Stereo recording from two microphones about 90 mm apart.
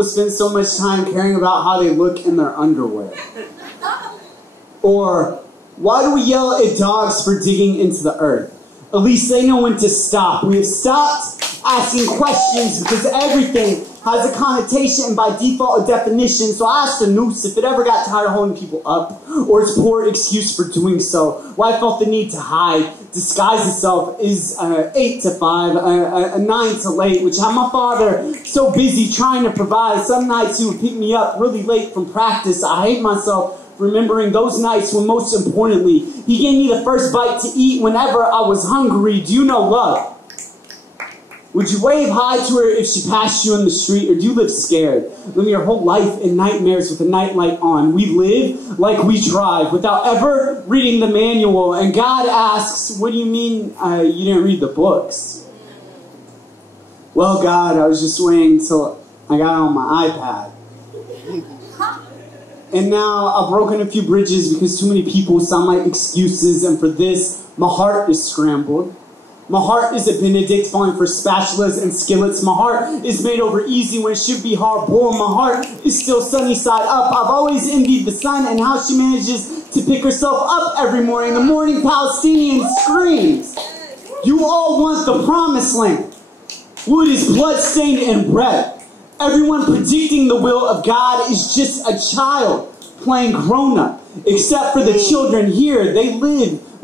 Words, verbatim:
spend so much time caring about how they look in their underwear? Or, why do we yell at dogs for digging into the earth? At least they know when to stop. We have stopped asking questions because everything has a connotation and by default a definition. So I asked a noose if it ever got tired of holding people up, or its poor excuse for doing so. Why I felt the need to hide, disguise itself is uh, eight to five, uh, a nine to late, which had my father so busy trying to provide. Some nights he would pick me up really late from practice. I hate myself remembering those nights when, most importantly, he gave me the first bite to eat whenever I was hungry. Do you know love? Would you wave hi to her if she passed you in the street, or do you live scared, living your whole life in nightmares with a nightlight on? We live like we drive, without ever reading the manual, and God asks, what do you mean uh, you didn't read the books? Well, God, I was just waiting until I got on my iPad. And now I've broken a few bridges because too many people sound like excuses, and for this, my heart is scrambled. My heart is a Benedict falling for spatulas and skillets. My heart is made over easy when it should be hard boiled. My heart is still sunny side up. I've always envied the sun and how she manages to pick herself up every morning. The morning Palestinian screams. You all want the promised land. Wood is blood-stained and red. Everyone predicting the will of God is just a child playing grown-up. Except for the children here, they live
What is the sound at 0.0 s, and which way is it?
Speech, 25° left (ahead or behind).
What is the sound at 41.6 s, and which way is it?
A man's voice, 25° left (ahead or behind).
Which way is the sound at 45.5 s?
25° left (ahead or behind).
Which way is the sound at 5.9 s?
25° left (ahead or behind).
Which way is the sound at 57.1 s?
25° left (ahead or behind).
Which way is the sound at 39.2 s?
25° left (ahead or behind).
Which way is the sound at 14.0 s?
25° left (ahead or behind).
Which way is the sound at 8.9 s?
25° left (ahead or behind).